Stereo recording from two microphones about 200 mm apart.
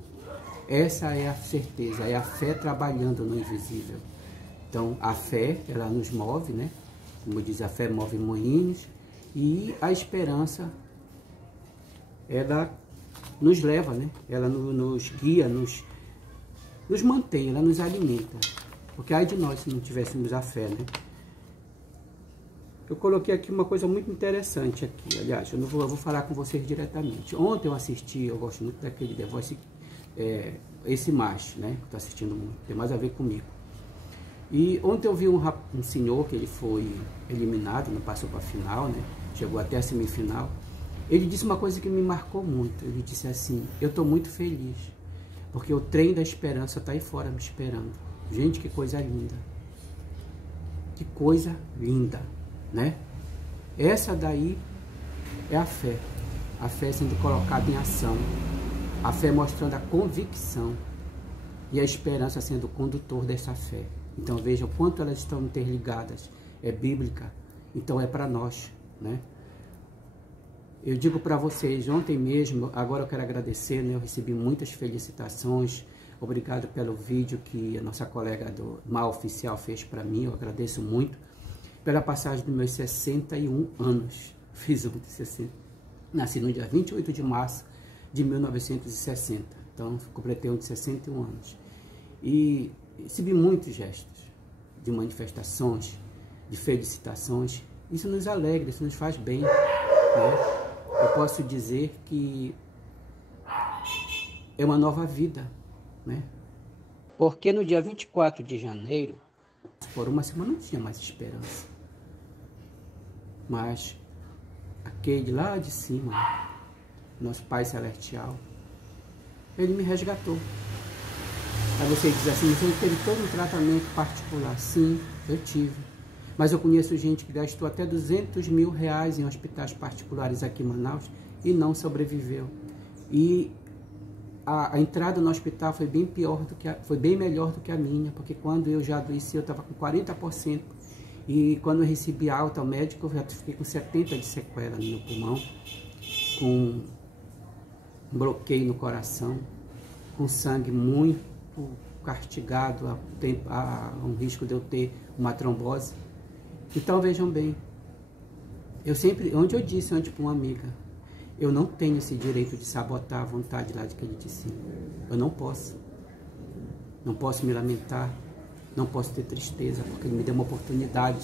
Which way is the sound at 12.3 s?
15° left (ahead or behind).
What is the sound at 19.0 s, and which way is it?
Speech, 15° left (ahead or behind).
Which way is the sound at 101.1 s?
15° left (ahead or behind).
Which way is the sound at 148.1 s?
15° left (ahead or behind).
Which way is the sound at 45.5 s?
15° left (ahead or behind).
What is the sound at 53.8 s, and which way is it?
Speech, 15° left (ahead or behind).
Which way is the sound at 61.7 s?
15° left (ahead or behind).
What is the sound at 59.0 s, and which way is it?
Speech, 15° left (ahead or behind).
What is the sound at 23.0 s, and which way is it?
Speech, 15° left (ahead or behind).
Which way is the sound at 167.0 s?
15° left (ahead or behind).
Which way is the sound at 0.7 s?
15° left (ahead or behind).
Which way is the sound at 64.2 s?
15° left (ahead or behind).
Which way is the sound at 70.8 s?
15° left (ahead or behind).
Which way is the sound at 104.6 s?
15° left (ahead or behind).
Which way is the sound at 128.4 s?
15° left (ahead or behind).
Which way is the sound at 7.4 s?
15° left (ahead or behind).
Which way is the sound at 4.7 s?
15° left (ahead or behind).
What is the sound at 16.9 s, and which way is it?
Speech, 15° left (ahead or behind).